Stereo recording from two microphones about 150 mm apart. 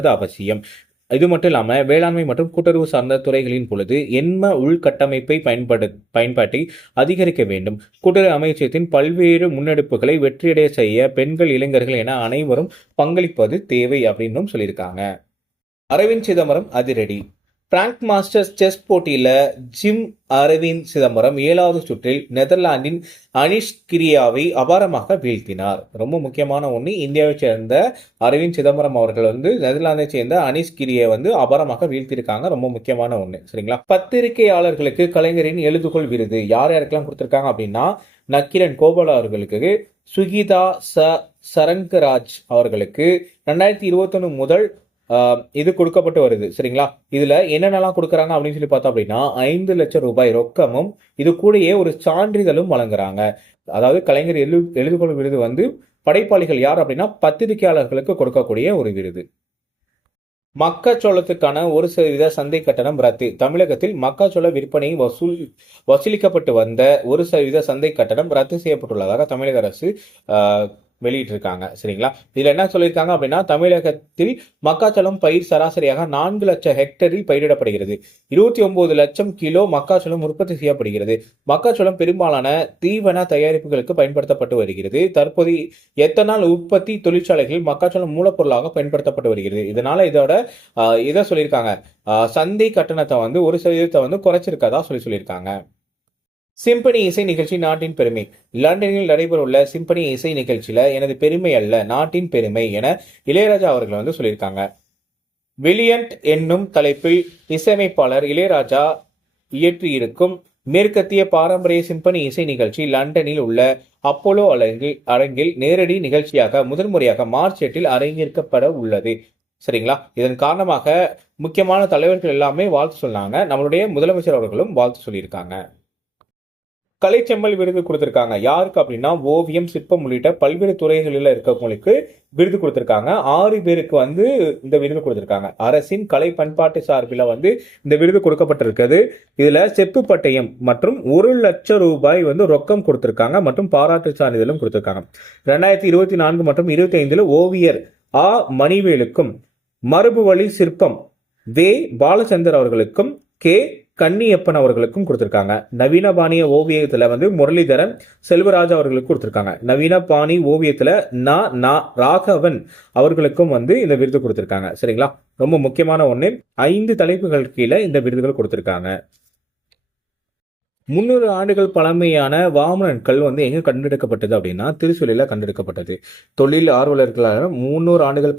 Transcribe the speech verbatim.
அவசியம். இது மட்டும் இல்லாமல் வேளாண்மை மற்றும் கூட்டுறவு சார்ந்த துறைகளின் பொழுது எண்ம உள்கட்டமைப்பை பயன்படு பயன்பாட்டை அதிகரிக்க வேண்டும். கூட்டுறவு அமைச்சகத்தின் பல்வேறு முன்னெடுப்புகளை வெற்றியடைய செய்ய பெண்கள், இளைஞர்கள் என அனைவரும் பங்களிப்பது தேவை அப்படின்னும் சொல்லியிருக்காங்க. அரவிந்த் சிதம்பரம் அதிரடி. பிராங்க் மாஸ்டர்ஸ் செஸ் போட்டியில் ஜிம் அரவிந்த் சிதம்பரம் ஏழாவது சுற்றில் நெதர்லாந்தின் அனிஷ் கிரியாவை அபாரமாக வீழ்த்தினார். ரொம்ப முக்கியமான ஒன்று, இந்தியாவை சேர்ந்த அரவிந்த் சிதம்பரம் அவர்கள் வந்து நெதர்லாந்தை சேர்ந்த அனிஷ் கிரியை வந்து அபாரமாக வீழ்த்திருக்காங்க. ரொம்ப முக்கியமான ஒன்று, சரிங்களா. பத்திரிகையாளர்களுக்கு கலைஞரின் எழுதுகோள் விருது யார் யாருக்கெல்லாம் கொடுத்திருக்காங்க அப்படின்னா, நக்கீரன் கோபாலா அவர்களுக்கு, சுகிதா ச சரங்கராஜ் அவர்களுக்கு ரெண்டாயிரத்தி இருபத்தி ஒன்று முதல் இது கொடுக்கப்பட்டு வருது, சரிங்களா. இதுல என்னென்னலாம் கொடுக்குறாங்க அப்படின்னு சொல்லி பார்த்தோம் அப்படின்னா, ஐந்து லட்சம் ரூபாய் ரொக்கமும் இது கூடயே ஒரு சான்றிதழும் வழங்குறாங்க. அதாவது கலைஞர் எழு எழுதுகோள் விருது வந்து படைப்பாளிகள் யார் அப்படின்னா பத்திரிகையாளர்களுக்கு கொடுக்கக்கூடிய ஒரு விருது. மக்காச்சோளத்துக்கான ஒரு சதவீத சந்தை கட்டணம் ரத்து. தமிழகத்தில் மக்காச்சோள விற்பனை வசூல் வசூலிக்கப்பட்டு வந்த ஒரு சதவீத சந்தை கட்டணம் ரத்து செய்யப்பட்டுள்ளதாக தமிழக அரசு வெளியிட்டிருக்காங்க, சரிங்களா. இதுல என்ன சொல்லியிருக்காங்க அப்படின்னா, தமிழகத்தில் மக்காச்சோளம் பயிர் சராசரியாக நான்கு லட்சம் ஹெக்டரில் பயிரிடப்படுகிறது. இருபத்தி ஒன்பது லட்சம் கிலோ மக்காச்சோளம் உற்பத்தி செய்யப்படுகிறது. மக்காச்சோளம் பெரும்பாலான தீவன தயாரிப்புகளுக்கு பயன்படுத்தப்பட்டு வருகிறது. தற்போது எத்தனால் உற்பத்தி தொழிற்சாலைகளில் மக்காச்சோளம் மூலப்பொருளாக பயன்படுத்தப்பட்டு வருகிறது. இதனால இதோட இதை சொல்லியிருக்காங்க, சந்தை கட்டணத்தை வந்து ஒரு சதவீதத்தை வந்து குறைச்சிருக்கதா சொல்லி சொல்லியிருக்காங்க. சிம்பனி இசை நிகழ்ச்சி நாட்டின் பெருமை. லண்டனில் நடைபெறவுள்ள சிம்பனி இசை நிகழ்ச்சியில எனது பெருமை அல்ல, நாட்டின் பெருமை என இளையராஜா அவர்கள் வந்து சொல்லியிருக்காங்க. வில்லியன்ட் என்னும் தலைப்பில் இசையமைப்பாளர் இளையராஜா இயற்றியிருக்கும் மேற்கத்திய பாரம்பரிய சிம்பனி இசை நிகழ்ச்சி லண்டனில் உள்ள அப்போலோ அரங்கில் அரங்கில் நேரடி நிகழ்ச்சியாக முதன்முறையாக மார்ச் எட்டில் அரங்கேற்கப்பட உள்ளது, சரிங்களா. இதன் காரணமாக முக்கியமான தலைவர்கள் எல்லாமே வாழ்த்து சொன்னாங்க. நம்மளுடைய முதலமைச்சர் அவர்களும் வாழ்த்து சொல்லியிருக்காங்க. கலைச்செம்மல் விருது கொடுத்திருக்காங்க. யாருக்கு அப்படின்னா, ஓவியம், சிற்பம் உள்ளிட்ட பல்வேறு துறைகளில் இருக்கவங்களுக்கு விருது கொடுத்திருக்காங்க. ஆறு பேருக்கு வந்து இந்த விருது கொடுத்திருக்காங்க. அரசின் கலை பண்பாட்டு சார்பில் வந்து இந்த விருது கொடுக்கப்பட்டிருக்கிறது. இதுல செப்பு பட்டயம் மற்றும் ஒரு லட்சம் ரூபாய் வந்து ரொக்கம் கொடுத்திருக்காங்க மற்றும் பாராட்டு சான்றிதழும் கொடுத்திருக்காங்க. ரெண்டாயிரத்தி இருபத்தி நான்கு மற்றும் இருபத்தி ஐந்துல ஓவியர் ஆ மணிவேலுக்கும், மரபு வழி சிற்பம் வே பாலச்சந்தர் அவர்களுக்கும், கே கன்னியப்பன் அவர்களுக்கும் கொடுத்திருக்காங்க. நவீன பாணிய ஓவியத்துல வந்து முரளிதரன் செல்வராஜ் அவர்களுக்கு கொடுத்திருக்காங்க. நவீன பாணி ஓவியத்துல நா ராகவன் அவர்களுக்கும் வந்து இந்த விருது கொடுத்திருக்காங்க, சரிங்களா. ரொம்ப முக்கியமான ஒண்ணு, ஐந்து தலைப்புகள் கீழே இந்த விருதுகள் கொடுத்திருக்காங்க. முன்னூறு ஆண்டுகள் பழமையான வாமனன் கல் வந்து எங்க கண்டெடுக்கப்பட்டது அப்படின்னா, திருச்சூரில கண்டெடுக்கப்பட்டது. தொழில் ஆர்வலர்களான முன்னூறு ஆண்டுகள்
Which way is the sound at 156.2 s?
15° left (ahead or behind).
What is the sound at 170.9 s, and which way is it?
A man's voice, 15° left (ahead or behind).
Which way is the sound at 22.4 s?
Centre (ahead or behind).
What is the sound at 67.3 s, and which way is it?
Speech, 10° left (ahead or behind).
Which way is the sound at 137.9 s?
15° left (ahead or behind).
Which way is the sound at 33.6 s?
5° left (ahead or behind).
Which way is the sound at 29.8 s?
Centre (ahead or behind).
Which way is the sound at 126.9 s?
5° left (ahead or behind).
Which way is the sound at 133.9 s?
Centre (ahead or behind).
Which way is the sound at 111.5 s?
10° left (ahead or behind).